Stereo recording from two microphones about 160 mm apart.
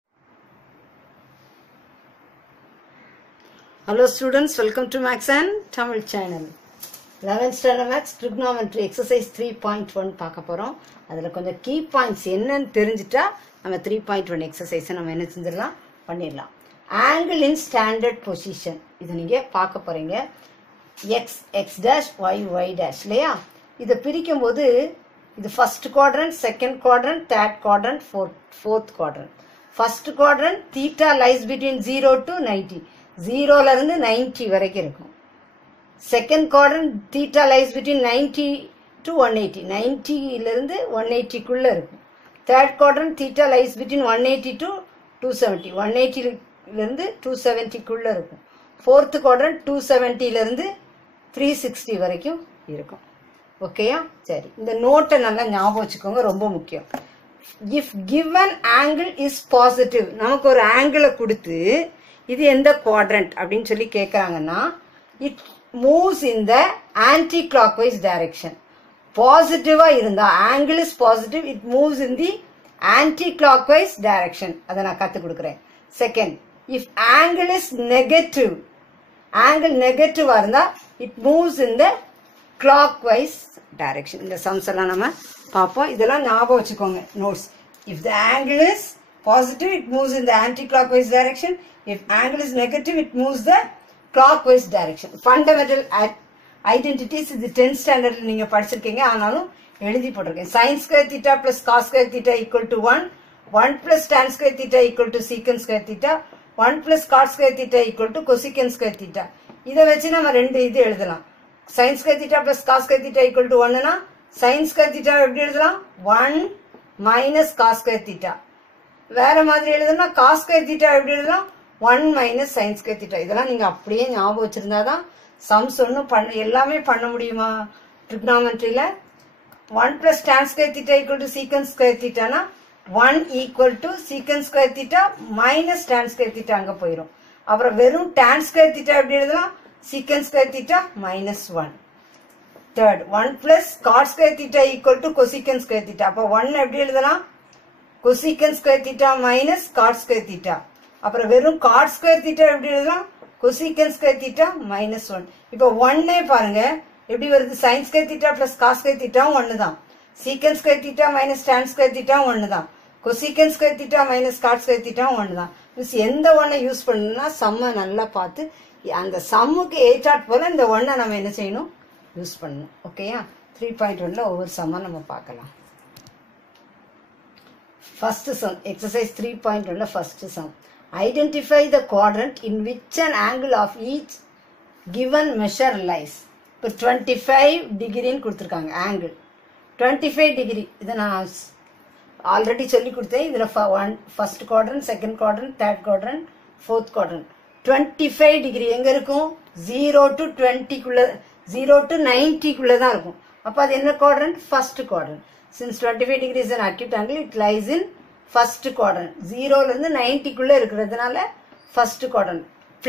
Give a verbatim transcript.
Hello students, welcome to Max and Tamil channel. eleventh standard Max trigonometry exercise three point one பார்க்க போறோம். அதுல கொஞ்சம் key points என்னன்னு தெரிஞ்சிட்டா நம்ம three point one exercise நம்ம என்ன செஞ்சிரலாம் பண்ணிரலாம். Angle in standard position. இது நீங்க பார்க்க போறீங்க. X x dash y y dash இல்லையா? இத பிரிக்கும்போது இது first quadrant, second quadrant, third quadrant, fourth fourth quadrant. First quadrant theta lies between zero to ninety. zero ல இருந்து ninety வரைக்கும் இருக்கும். Second quadrant theta lies between ninety to one eighty. ninety ல இருந்து one eighty குள்ள இருக்கும். Third quadrant theta lies between one eighty to two seventy. one eighty ல இருந்து two seventy குள்ள இருக்கும். Fourth quadrant two seventy ல இருந்து three sixty வரைக்கும் இருக்கும். ஓகேயா? சரி. இந்த நோட்டை நல்லா ஞாபகம் வச்சுக்கோங்க, ரொம்ப முக்கியம். If given angle is positive, நமக்கு ஒரு angle கொடுத்து இது எந்த quadrant அப்படினு சொல்லி கேக்குறாங்கன்னா, it moves in the anti-clockwise direction. Positive இருந்தா angle is positive, it moves in the anti-clockwise direction. அத நான் கத்து கொடுக்கிறேன். Second, if angle is negative, angle negative இருந்தா it moves in the clockwise direction. இந்த sums எல்லாம் நம்ம பாப்போம். இதெல்லாம் ஞாபகம் வச்சுக்கோங்க notes. If the angle is positive, it moves in the anti-clockwise direction. If angle is negative, it moves the clockwise direction. Fundamental identities is the tenth standard நீங்க படிச்சிருக்கீங்க, ஆனாலும் எழுதி போட்டிருக்கேன். Sin square theta plus cos square theta equal to one. one plus tan square theta equal to secant square theta. one plus cot square theta equal to cosecant square theta. இதை வச்சு நம்ம ரெண்டு இது எழுதலாம். Sin square theta plus cos square theta equal to one னா sin square theta எப்படி எழுதலாம்? one minus cos square theta. வேற மாதிரி எழுதணும்னா cos square theta எப்படி எழுதலாம்? one minus sin square theta. இதெல்லாம் நீங்க அப்படியே ஞாபகம் வச்சிருந்தாதான் sums ஒன்னும் பண்ண எல்லாமே பண்ண முடியுமா trigonometryல? one plus tan square theta equal to secant square theta னா one equal to secant square theta minus tan square theta அங்க போயிடும். அப்புறம் வெறும் tan square theta எப்படி எழுதலாம்? secant square theta minus one. Third, one plus cot square theta equal to cosecant square theta. அப்ப one எப்படி எழுதலாம்? cosecant square theta minus cot square theta. அப்புறம் வெறும் cot square theta எப்படி எழுதலாம்? cosecant square theta minus one. இப்போ one ஏ பாருங்க எப்படி வருது? sin square theta plus cos square theta one தான். secant square theta minus tan square theta one தான். cosecant square theta minus cot square theta one தான். Miss எந்த ஒன்னை use பண்ணணும்னா சம்ம நல்லா பார்த்து அந்த சம்முக்கு ஏற்றாற் போல இந்த ஒன்னை நம்ம என்ன செய்யணும்? யூஸ் பண்ணணும். ஓகேயா? three point one ல ஒவ்வொரு சம்மா நம்ம பார்க்கலாம். First sum, exercise three point one ல first sum. Identify the quadrant in which an angle of each given measure lies. இப்போ twenty-five degree கொடுத்திருக்காங்க angle. twenty-five degree. இத நான் ஆல்ரெடி சொல்லி கொடுத்தேன். இதுல first quadrant, second quadrant, third quadrant, fourth quadrant. twenty-five degree எங்க இருக்கும்? zero to twenty குள்ள zero to ninety குள்ள தான் இருக்கும். அப்ப அது என்ன quadrant? First quadrant. Since twenty-five degree is an acute angle, it lies in first quadrant. zero ல இருந்து ninety குள்ள இருக்குறதுனால first quadrant.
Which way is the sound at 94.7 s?
20° left (ahead or behind).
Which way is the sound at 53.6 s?
5° right (ahead or behind).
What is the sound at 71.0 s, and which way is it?
A woman's voice, 10° right (ahead or behind).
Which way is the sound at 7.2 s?
Centre (ahead or behind).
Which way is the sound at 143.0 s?
15° left (ahead or behind).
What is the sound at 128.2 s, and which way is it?
A woman's voice, 15° left (ahead or behind).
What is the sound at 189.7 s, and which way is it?
A woman's voice, 5° right (ahead or behind).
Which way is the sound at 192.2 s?
10° right (ahead or behind).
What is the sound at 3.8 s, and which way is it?
A woman's voice, 5° right (ahead or behind).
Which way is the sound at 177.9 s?
5° right (ahead or behind).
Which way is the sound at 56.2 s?
10° right (ahead or behind).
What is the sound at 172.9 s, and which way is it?
A woman's voice, 20° left (ahead or behind).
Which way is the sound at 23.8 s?
Centre (ahead or behind).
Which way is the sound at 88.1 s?
20° left (ahead or behind).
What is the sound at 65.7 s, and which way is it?
A woman's voice, 5° right (ahead or behind).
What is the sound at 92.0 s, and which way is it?
Speech, 20° left (ahead or behind).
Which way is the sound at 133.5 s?
15° left (ahead or behind).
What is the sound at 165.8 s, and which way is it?
A woman's voice, 20° left (ahead or behind).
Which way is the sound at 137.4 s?
15° left (ahead or behind).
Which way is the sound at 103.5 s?
15° left (ahead or behind).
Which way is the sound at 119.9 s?
15° left (ahead or behind).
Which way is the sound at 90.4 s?
20° left (ahead or behind).